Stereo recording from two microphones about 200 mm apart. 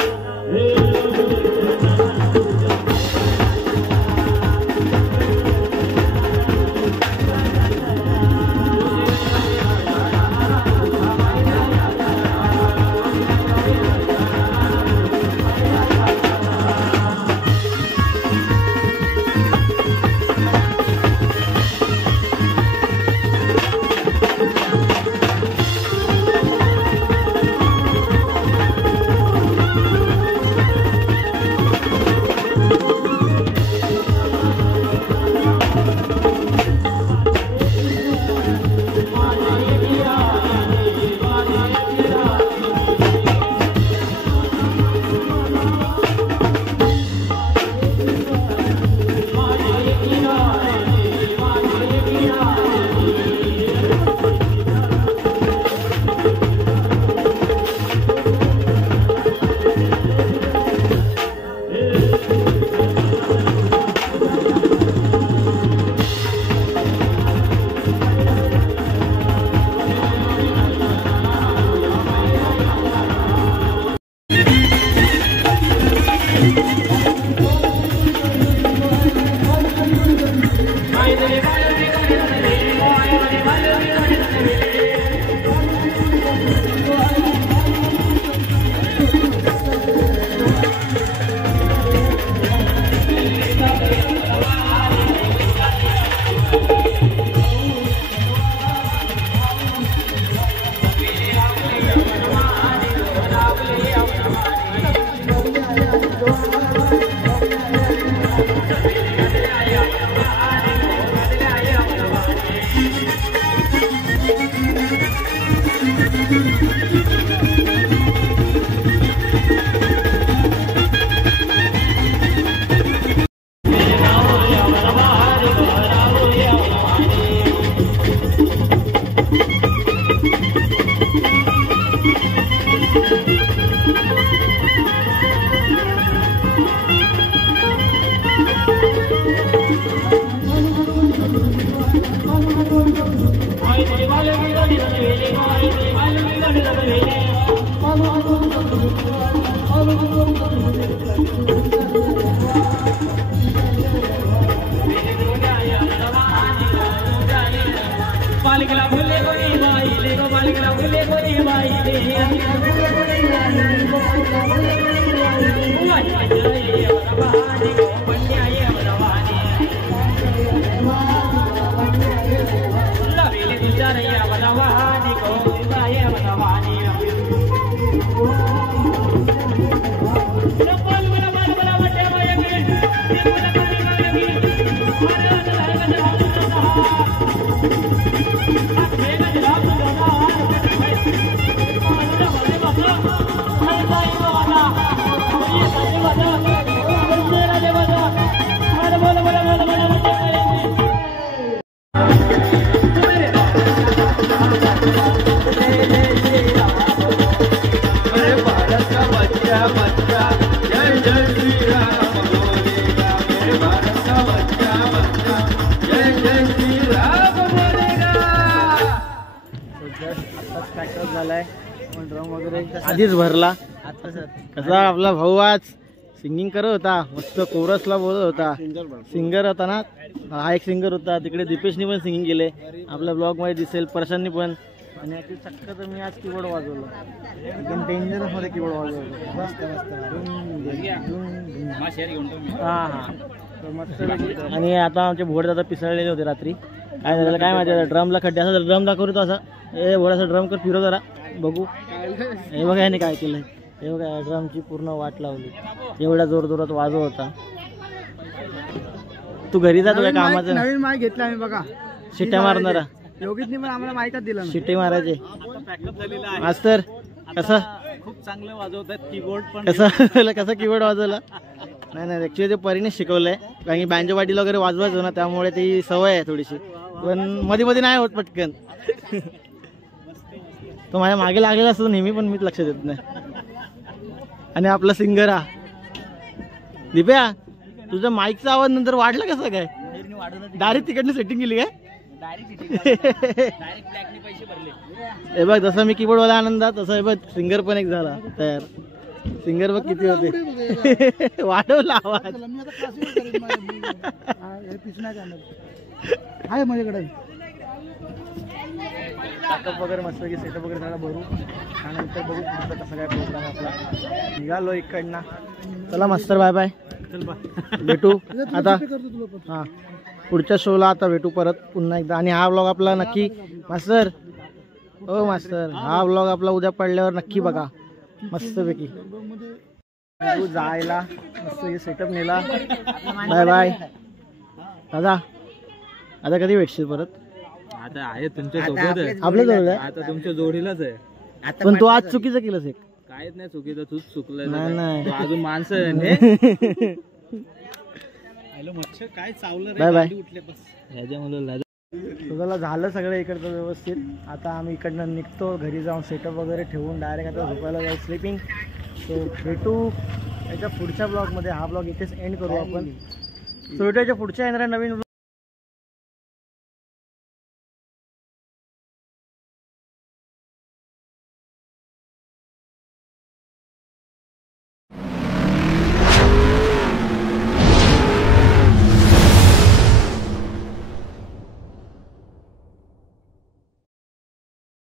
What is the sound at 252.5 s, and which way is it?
A man's voice, 5° left (ahead or behind).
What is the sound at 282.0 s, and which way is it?
Speech, centre (ahead or behind).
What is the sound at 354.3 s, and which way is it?
Speech, 5° left (ahead or behind).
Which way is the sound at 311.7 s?
20° right (ahead or behind).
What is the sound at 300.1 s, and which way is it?
Speech, 60° left (ahead or behind).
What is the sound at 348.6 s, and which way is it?
Speech, 55° right (ahead or behind).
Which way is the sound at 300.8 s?
10° left (ahead or behind).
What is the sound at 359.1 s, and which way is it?
Speech, centre (ahead or behind).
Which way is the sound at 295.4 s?
5° right (ahead or behind).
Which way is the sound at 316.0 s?
20° right (ahead or behind).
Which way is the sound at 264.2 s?
5° left (ahead or behind).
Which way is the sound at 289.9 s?
10° left (ahead or behind).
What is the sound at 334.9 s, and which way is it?
Speech, 10° right (ahead or behind).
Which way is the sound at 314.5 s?
5° left (ahead or behind).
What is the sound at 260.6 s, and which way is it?
A man's voice, 10° left (ahead or behind).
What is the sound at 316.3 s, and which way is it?
Speech, 5° right (ahead or behind).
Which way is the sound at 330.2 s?
5° left (ahead or behind).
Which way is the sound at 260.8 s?
15° right (ahead or behind).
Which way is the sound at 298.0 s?
10° left (ahead or behind).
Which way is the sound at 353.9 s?
25° left (ahead or behind).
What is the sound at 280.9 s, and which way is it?
A man's voice, 5° right (ahead or behind).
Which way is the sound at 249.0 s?
15° left (ahead or behind).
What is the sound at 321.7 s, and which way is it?
A man's voice, 20° right (ahead or behind).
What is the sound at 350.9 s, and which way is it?
Speech, 30° right (ahead or behind).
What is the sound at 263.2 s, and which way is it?
Speech, 10° right (ahead or behind).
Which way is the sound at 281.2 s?
20° right (ahead or behind).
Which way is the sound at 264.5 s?
5° right (ahead or behind).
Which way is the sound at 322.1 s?
Centre (ahead or behind).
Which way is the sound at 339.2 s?
10° left (ahead or behind).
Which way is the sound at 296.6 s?
20° right (ahead or behind).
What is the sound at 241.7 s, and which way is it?
Speech, 50° left (ahead or behind).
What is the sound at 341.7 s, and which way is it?
Speech, 15° right (ahead or behind).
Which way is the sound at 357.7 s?
25° right (ahead or behind).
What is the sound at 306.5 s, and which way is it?
A man's voice, 15° left (ahead or behind).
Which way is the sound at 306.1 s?
5° right (ahead or behind).